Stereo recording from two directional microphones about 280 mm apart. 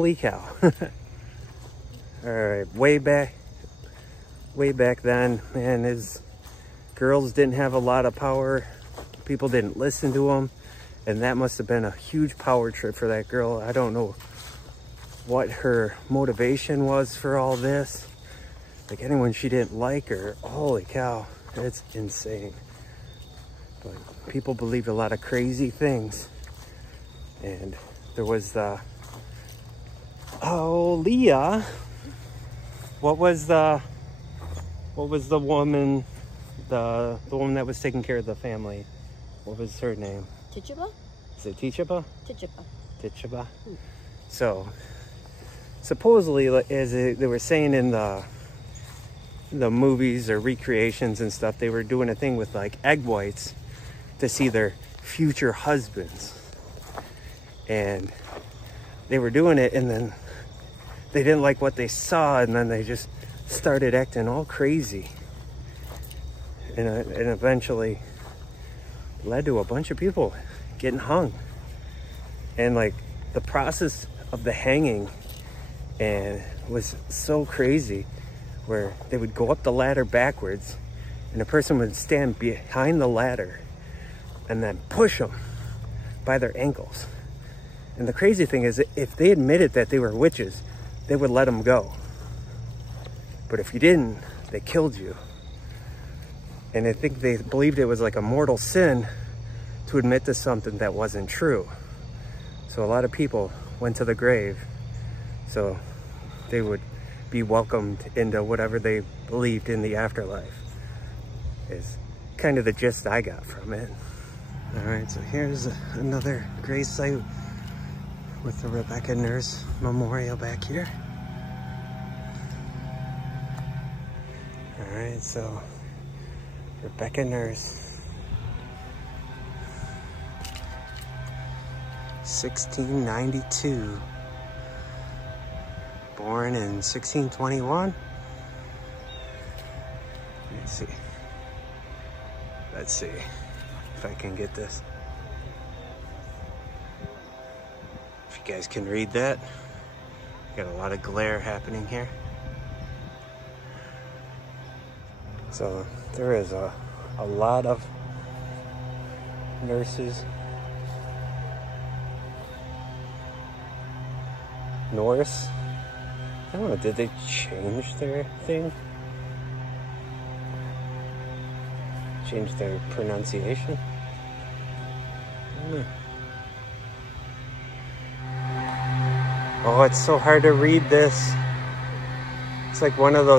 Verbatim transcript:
Holy cow. All right, way back, way back then, man, his girls didn't have a lot of power. People didn't listen to them. And that must have been a huge power trip for that girl. I don't know what her motivation was for all this. Like anyone she didn't like, or holy cow, it's insane. But people believed a lot of crazy things. And there was the, oh, Leah. What was the, what was the woman, the, the woman that was taking care of the family? What was her name? Tituba? Is it Tituba? Tituba. Tituba. Hmm. So, supposedly, as it, they were saying in the the movies or recreations and stuff, they were doing a thing with like egg whites to see their future husbands. And they were doing it, and then they didn't like what they saw, and then they just started acting all crazy. And, uh, and eventually led to a bunch of people getting hung. And like the process of the hanging and was so crazy, where they would go up the ladder backwards and a person would stand behind the ladder and then push them by their ankles. And the crazy thing is, if they admitted that they were witches, they would let them go. But if you didn't, they killed you. And I think they believed it was like a mortal sin to admit to something that wasn't true. So a lot of people went to the grave so they would be welcomed into whatever they believed in the afterlife, is kind of the gist I got from it. All right, so here's another grave site with the Rebecca Nurse Memorial back here. All right, so Rebecca Nurse, sixteen ninety-two, born in sixteen twenty-one. Let's see. Let's see if I can get this. If you guys can read that. Got a lot of glare happening here. So there is a, a lot of nurses. Norris. I don't know, did they change their thing? Change their pronunciation? I don't know. Oh, it's so hard to read this. It's like one of those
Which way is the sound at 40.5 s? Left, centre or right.
Left.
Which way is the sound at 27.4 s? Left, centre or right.
Centre.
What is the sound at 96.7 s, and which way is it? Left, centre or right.
Speech, centre.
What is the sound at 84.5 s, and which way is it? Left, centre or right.
Speech, centre.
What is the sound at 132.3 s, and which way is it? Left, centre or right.
Speech, centre.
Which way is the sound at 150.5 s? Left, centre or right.
Centre.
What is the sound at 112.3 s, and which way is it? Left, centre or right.
Speech, centre.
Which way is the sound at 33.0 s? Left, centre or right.
Centre.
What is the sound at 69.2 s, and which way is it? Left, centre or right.
Speech, centre.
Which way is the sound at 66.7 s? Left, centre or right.
Centre.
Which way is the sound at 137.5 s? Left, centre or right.
Centre.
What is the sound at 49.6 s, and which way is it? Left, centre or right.
Speech, centre.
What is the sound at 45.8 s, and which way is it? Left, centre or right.
Speech, centre.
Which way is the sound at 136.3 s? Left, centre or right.
Centre.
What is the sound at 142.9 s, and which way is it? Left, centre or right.
Speech, centre.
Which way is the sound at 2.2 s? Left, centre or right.
Centre.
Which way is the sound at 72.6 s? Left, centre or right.
Centre.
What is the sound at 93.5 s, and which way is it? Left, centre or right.
Speech, centre.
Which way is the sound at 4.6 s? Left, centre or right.
Centre.